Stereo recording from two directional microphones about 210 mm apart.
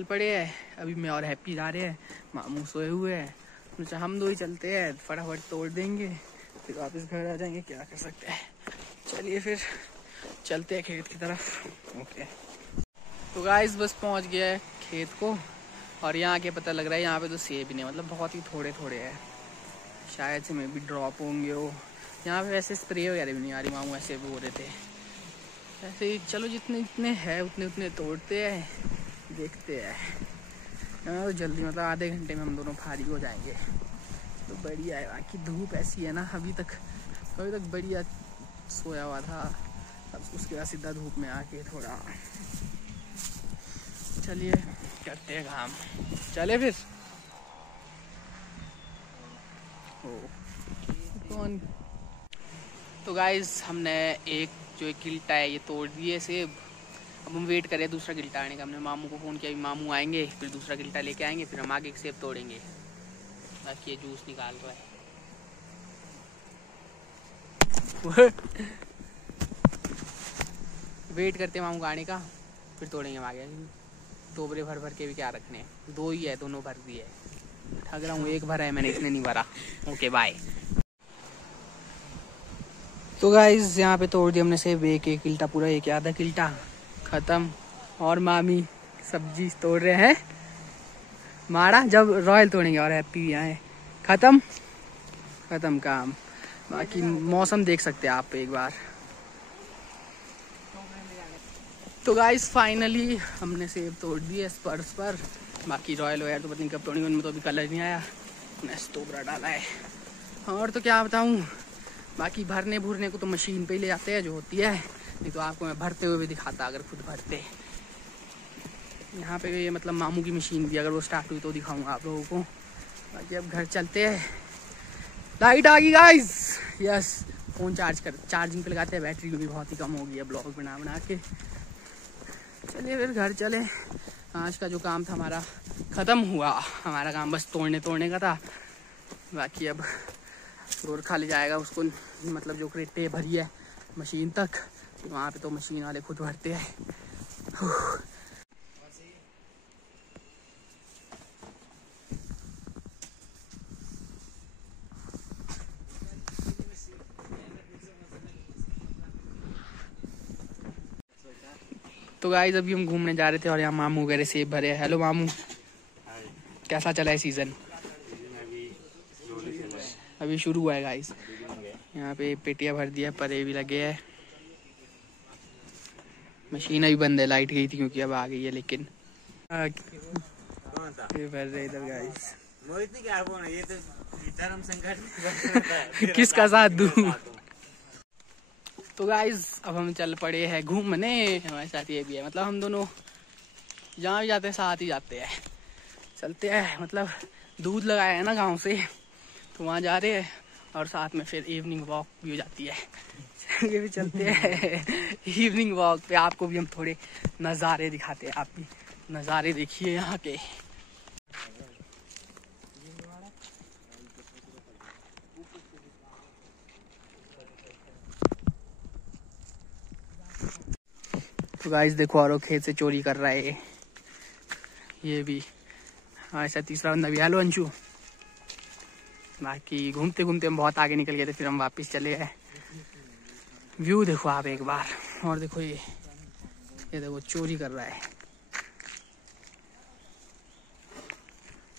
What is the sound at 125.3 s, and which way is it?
Speech, 5° right (ahead or behind).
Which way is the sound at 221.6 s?
10° right (ahead or behind).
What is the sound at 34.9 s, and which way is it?
Speech, 5° right (ahead or behind).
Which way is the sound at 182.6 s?
75° right (ahead or behind).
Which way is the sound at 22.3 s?
5° right (ahead or behind).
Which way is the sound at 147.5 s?
10° right (ahead or behind).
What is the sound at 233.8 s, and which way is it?
Speech, 5° right (ahead or behind).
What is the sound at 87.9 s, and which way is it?
Speech, 5° right (ahead or behind).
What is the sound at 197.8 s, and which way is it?
Speech, 5° right (ahead or behind).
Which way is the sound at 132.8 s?
10° right (ahead or behind).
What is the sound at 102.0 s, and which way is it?
Speech, centre (ahead or behind).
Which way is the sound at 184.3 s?
65° right (ahead or behind).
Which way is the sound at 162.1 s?
5° right (ahead or behind).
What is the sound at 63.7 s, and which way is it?
Speech, 25° left (ahead or behind).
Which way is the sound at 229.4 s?
10° right (ahead or behind).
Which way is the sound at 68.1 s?
Centre (ahead or behind).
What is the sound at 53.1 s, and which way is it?
Speech, centre (ahead or behind).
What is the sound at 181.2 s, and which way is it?
A man's voice, 10° right (ahead or behind).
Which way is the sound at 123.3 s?
5° right (ahead or behind).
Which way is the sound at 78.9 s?
10° left (ahead or behind).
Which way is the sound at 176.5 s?
5° right (ahead or behind).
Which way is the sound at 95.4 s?
5° right (ahead or behind).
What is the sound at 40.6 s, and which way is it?
Speech, 5° right (ahead or behind).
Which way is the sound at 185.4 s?
5° right (ahead or behind).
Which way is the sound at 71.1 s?
5° right (ahead or behind).